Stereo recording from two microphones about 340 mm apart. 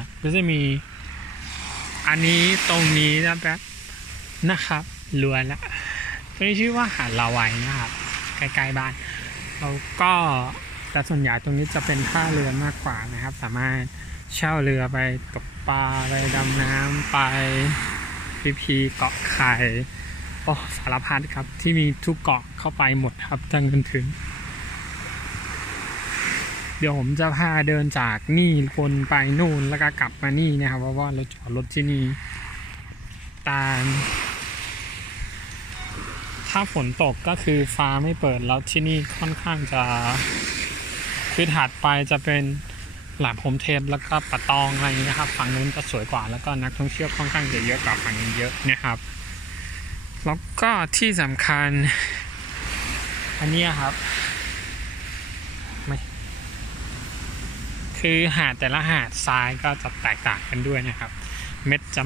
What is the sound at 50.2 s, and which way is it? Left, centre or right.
Speech, centre.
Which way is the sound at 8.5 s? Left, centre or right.
Centre.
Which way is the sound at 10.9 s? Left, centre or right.
Right.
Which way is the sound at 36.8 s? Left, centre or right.
Right.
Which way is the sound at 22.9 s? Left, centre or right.
Left.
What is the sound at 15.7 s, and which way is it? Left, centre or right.
Speech, centre.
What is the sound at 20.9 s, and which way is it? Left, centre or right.
Speech, centre.